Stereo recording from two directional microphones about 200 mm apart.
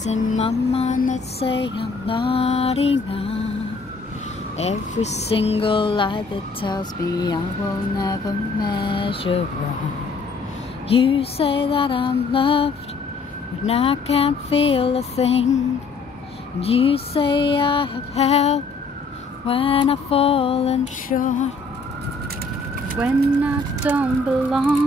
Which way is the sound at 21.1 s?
40° left (ahead or behind).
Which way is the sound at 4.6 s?
35° left (ahead or behind).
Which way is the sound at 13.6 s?
30° left (ahead or behind).